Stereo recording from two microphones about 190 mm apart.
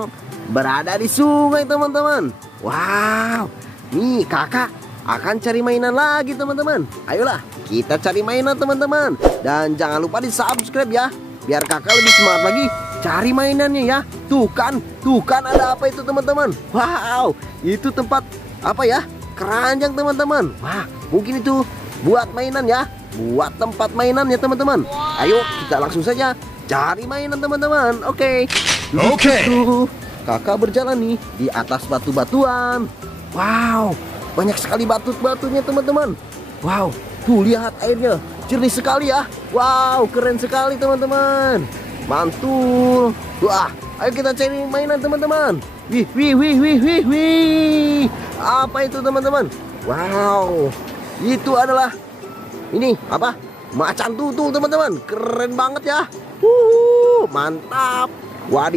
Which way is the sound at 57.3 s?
Centre (ahead or behind).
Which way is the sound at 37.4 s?
10° left (ahead or behind).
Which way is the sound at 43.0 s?
Centre (ahead or behind).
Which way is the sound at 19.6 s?
Centre (ahead or behind).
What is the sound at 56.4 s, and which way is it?
Humming, centre (ahead or behind).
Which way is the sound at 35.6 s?
20° right (ahead or behind).